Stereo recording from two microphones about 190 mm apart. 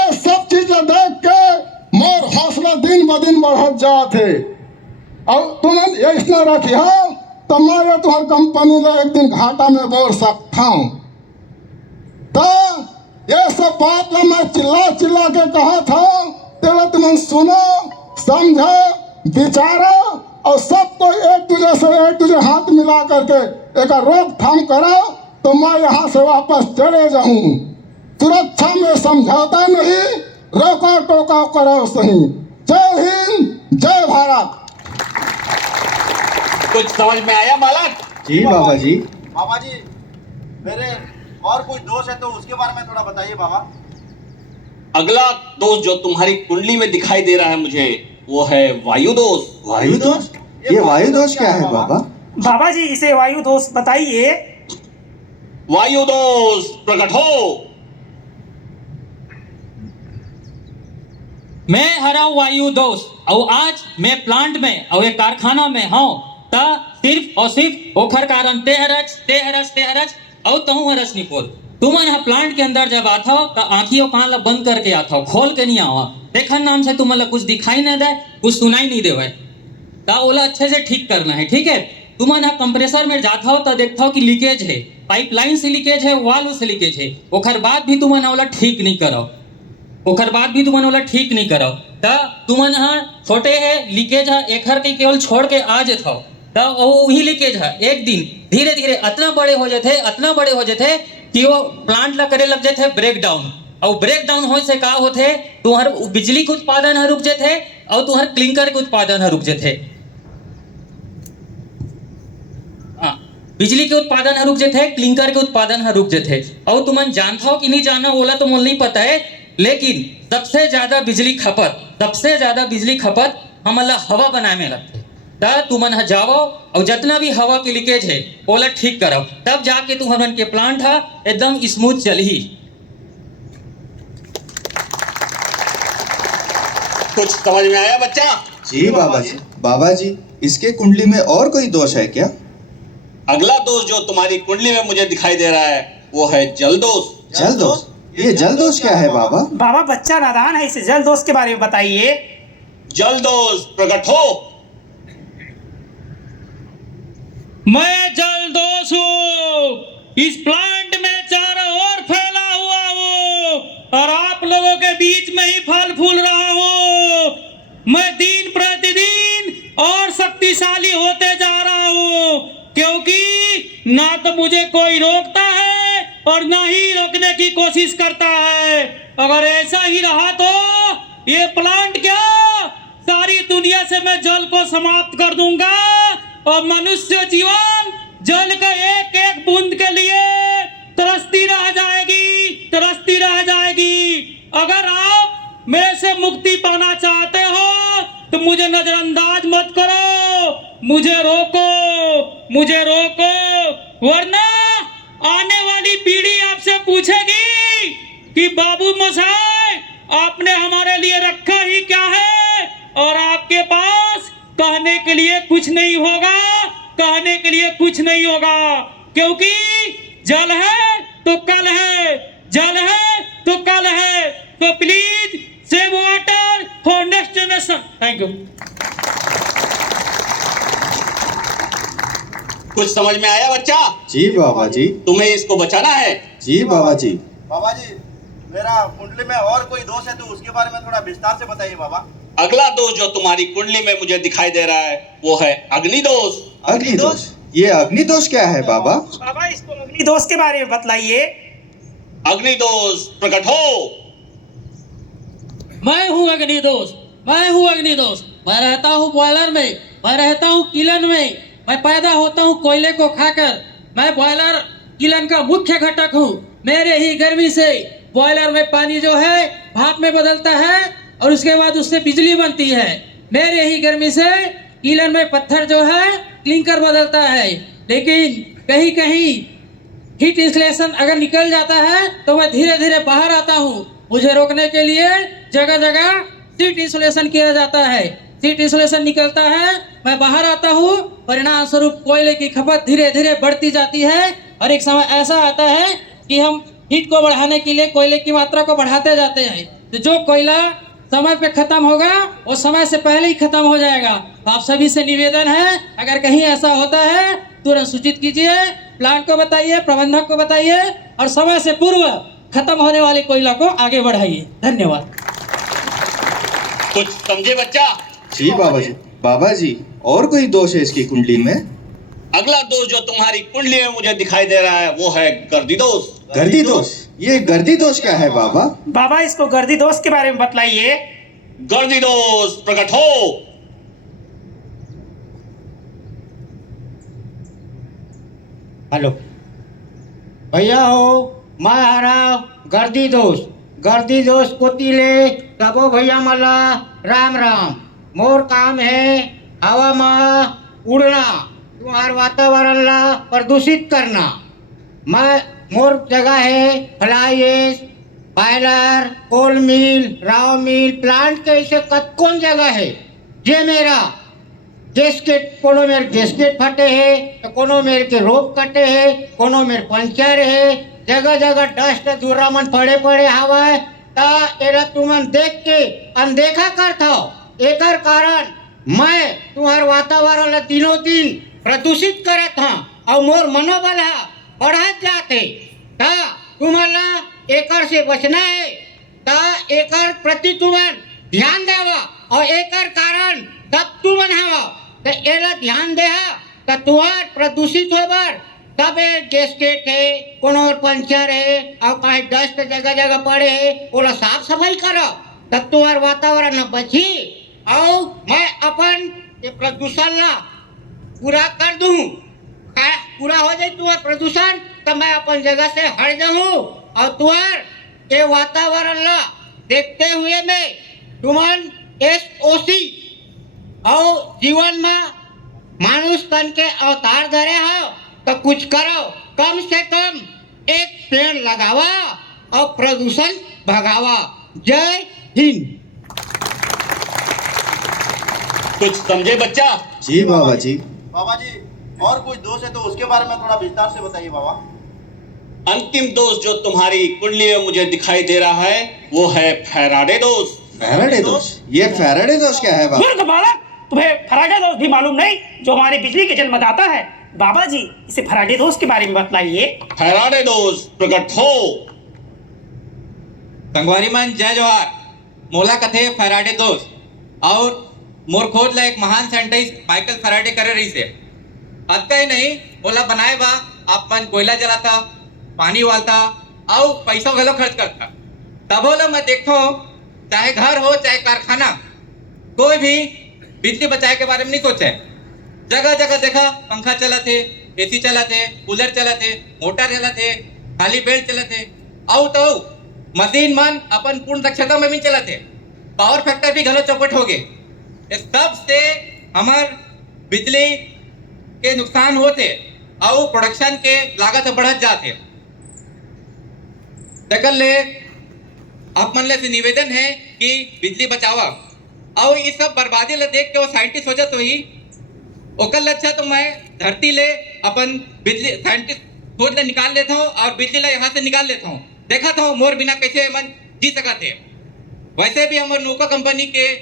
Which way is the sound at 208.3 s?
50° left (ahead or behind).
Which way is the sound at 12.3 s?
20° left (ahead or behind).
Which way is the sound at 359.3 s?
45° left (ahead or behind).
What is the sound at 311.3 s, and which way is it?
A man's voice, 40° left (ahead or behind).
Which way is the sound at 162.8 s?
55° left (ahead or behind).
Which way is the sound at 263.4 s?
50° left (ahead or behind).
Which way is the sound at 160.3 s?
35° left (ahead or behind).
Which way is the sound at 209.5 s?
50° left (ahead or behind).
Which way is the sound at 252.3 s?
45° left (ahead or behind).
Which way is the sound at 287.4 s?
50° left (ahead or behind).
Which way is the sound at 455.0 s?
40° left (ahead or behind).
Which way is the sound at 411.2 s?
60° left (ahead or behind).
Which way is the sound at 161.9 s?
50° left (ahead or behind).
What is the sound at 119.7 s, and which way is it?
A man's voice, 50° left (ahead or behind).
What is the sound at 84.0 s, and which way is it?
A man's voice, 25° left (ahead or behind).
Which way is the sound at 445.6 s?
45° left (ahead or behind).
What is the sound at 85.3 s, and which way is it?
A man's voice, 25° left (ahead or behind).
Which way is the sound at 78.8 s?
30° left (ahead or behind).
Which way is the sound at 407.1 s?
60° left (ahead or behind).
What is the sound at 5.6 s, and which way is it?
Speech, 40° left (ahead or behind).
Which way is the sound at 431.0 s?
55° left (ahead or behind).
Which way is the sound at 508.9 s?
60° left (ahead or behind).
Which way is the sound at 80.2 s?
50° left (ahead or behind).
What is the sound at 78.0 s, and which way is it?
Speech, 45° left (ahead or behind).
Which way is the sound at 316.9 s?
50° left (ahead or behind).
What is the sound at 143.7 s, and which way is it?
A man's voice, 40° left (ahead or behind).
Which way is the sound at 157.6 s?
40° left (ahead or behind).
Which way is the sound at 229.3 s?
45° left (ahead or behind).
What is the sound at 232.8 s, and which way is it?
A man's voice, 45° left (ahead or behind).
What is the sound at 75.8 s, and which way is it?
Speech, 45° left (ahead or behind).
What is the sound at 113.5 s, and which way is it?
A man's voice, 50° left (ahead or behind).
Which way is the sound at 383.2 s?
60° left (ahead or behind).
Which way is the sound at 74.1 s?
25° left (ahead or behind).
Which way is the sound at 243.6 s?
45° left (ahead or behind).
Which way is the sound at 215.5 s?
50° left (ahead or behind).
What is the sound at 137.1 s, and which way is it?
A man's voice, 45° left (ahead or behind).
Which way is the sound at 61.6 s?
25° left (ahead or behind).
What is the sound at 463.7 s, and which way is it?
A man's voice, 40° left (ahead or behind).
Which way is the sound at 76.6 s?
45° left (ahead or behind).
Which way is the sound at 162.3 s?
30° left (ahead or behind).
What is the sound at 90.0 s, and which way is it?
A man's voice, 50° left (ahead or behind).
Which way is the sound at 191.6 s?
45° left (ahead or behind).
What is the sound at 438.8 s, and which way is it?
A man's voice, 40° left (ahead or behind).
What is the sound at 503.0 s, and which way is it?
A woman's voice, 50° left (ahead or behind).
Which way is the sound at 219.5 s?
25° left (ahead or behind).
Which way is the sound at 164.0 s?
20° left (ahead or behind).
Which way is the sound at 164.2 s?
45° left (ahead or behind).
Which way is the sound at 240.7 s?
45° left (ahead or behind).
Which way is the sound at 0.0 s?
50° left (ahead or behind).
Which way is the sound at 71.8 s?
50° left (ahead or behind).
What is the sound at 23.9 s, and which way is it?
A man's voice, 25° left (ahead or behind).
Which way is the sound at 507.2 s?
45° left (ahead or behind).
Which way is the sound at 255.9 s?
50° left (ahead or behind).